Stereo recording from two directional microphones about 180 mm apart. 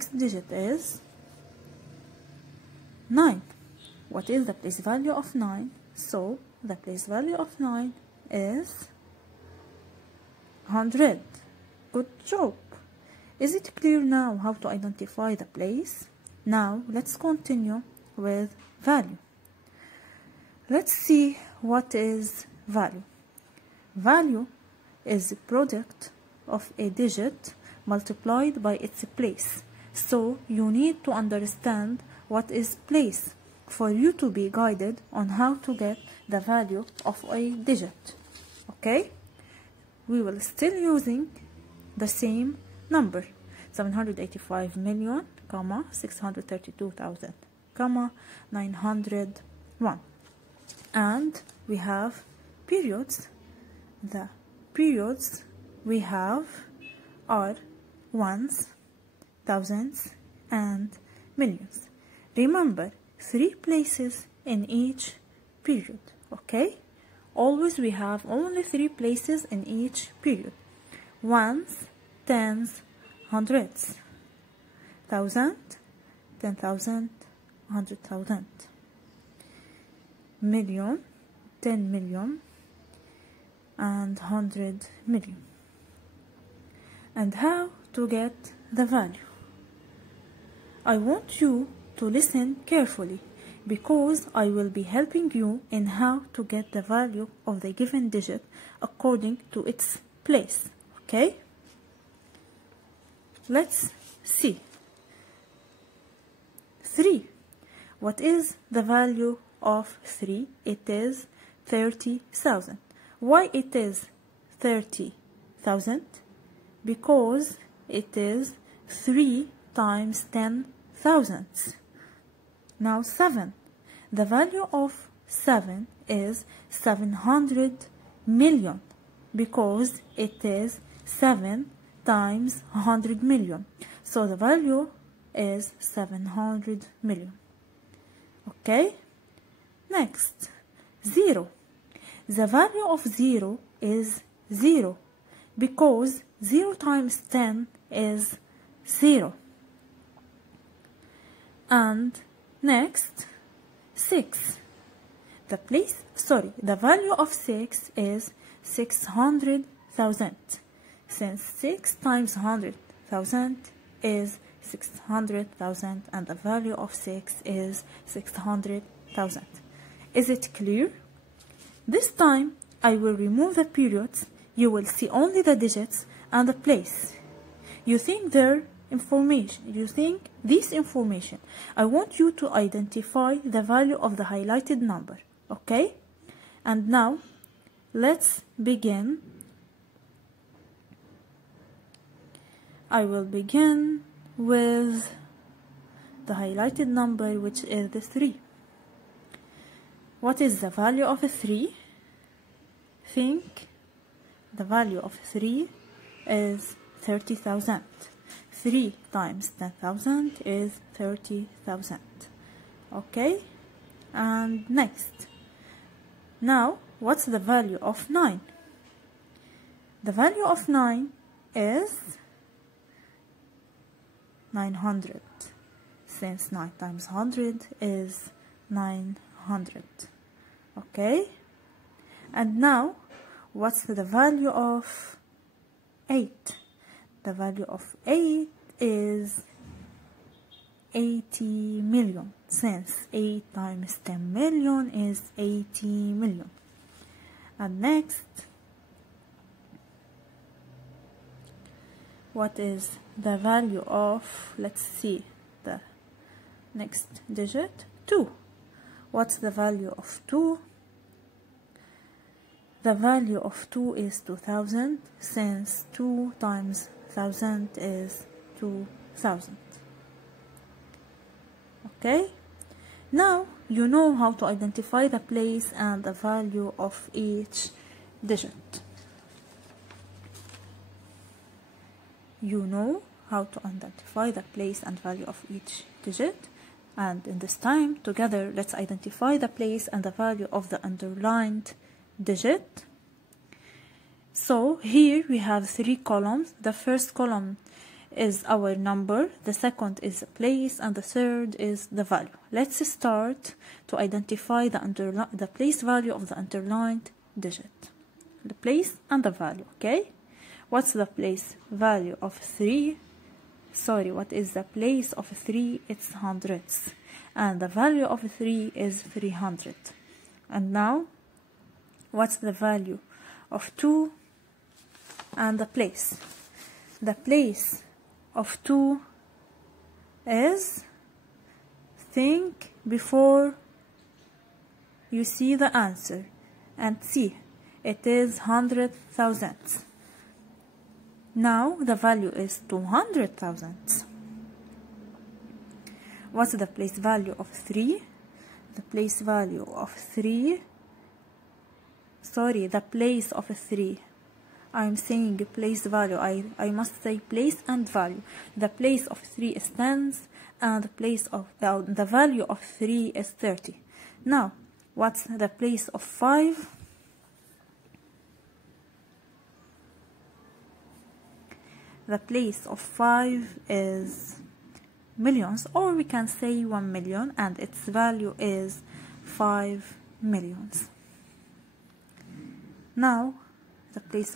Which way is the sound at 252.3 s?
30° right (ahead or behind).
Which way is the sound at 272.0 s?
25° right (ahead or behind).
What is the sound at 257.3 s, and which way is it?
A woman's voice, 20° right (ahead or behind).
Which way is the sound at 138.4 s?
25° right (ahead or behind).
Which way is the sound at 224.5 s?
20° right (ahead or behind).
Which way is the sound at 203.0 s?
20° right (ahead or behind).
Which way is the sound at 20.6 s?
20° right (ahead or behind).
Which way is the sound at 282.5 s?
15° right (ahead or behind).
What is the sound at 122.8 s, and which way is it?
A woman's voice, 20° right (ahead or behind).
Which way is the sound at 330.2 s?
15° right (ahead or behind).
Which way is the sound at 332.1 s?
15° right (ahead or behind).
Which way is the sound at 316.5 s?
10° right (ahead or behind).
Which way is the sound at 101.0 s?
25° right (ahead or behind).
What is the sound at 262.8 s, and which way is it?
A woman's voice, 25° right (ahead or behind).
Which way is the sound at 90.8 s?
25° right (ahead or behind).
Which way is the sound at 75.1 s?
15° right (ahead or behind).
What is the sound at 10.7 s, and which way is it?
A woman's voice, 20° right (ahead or behind).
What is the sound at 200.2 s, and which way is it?
A woman's voice, 20° right (ahead or behind).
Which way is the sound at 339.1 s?
15° right (ahead or behind).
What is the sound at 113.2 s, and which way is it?
A woman's voice, 15° right (ahead or behind).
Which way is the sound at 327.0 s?
15° right (ahead or behind).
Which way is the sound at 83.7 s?
20° right (ahead or behind).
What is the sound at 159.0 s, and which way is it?
A woman's voice, 15° right (ahead or behind).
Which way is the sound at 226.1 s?
15° right (ahead or behind).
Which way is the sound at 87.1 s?
15° right (ahead or behind).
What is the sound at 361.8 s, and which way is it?
A woman's voice, 15° right (ahead or behind).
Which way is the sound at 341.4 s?
10° right (ahead or behind).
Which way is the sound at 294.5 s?
5° right (ahead or behind).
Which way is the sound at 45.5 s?
10° right (ahead or behind).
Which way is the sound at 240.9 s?
15° right (ahead or behind).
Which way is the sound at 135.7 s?
20° right (ahead or behind).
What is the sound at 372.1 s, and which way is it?
A woman's voice, 15° right (ahead or behind).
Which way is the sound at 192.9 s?
25° right (ahead or behind).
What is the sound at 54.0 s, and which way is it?
A woman's voice, 20° right (ahead or behind).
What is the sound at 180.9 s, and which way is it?
A woman's voice, 20° right (ahead or behind).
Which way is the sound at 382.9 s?
15° right (ahead or behind).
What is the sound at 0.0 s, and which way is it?
Speech, 20° right (ahead or behind).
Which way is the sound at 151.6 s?
25° right (ahead or behind).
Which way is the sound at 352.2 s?
15° right (ahead or behind).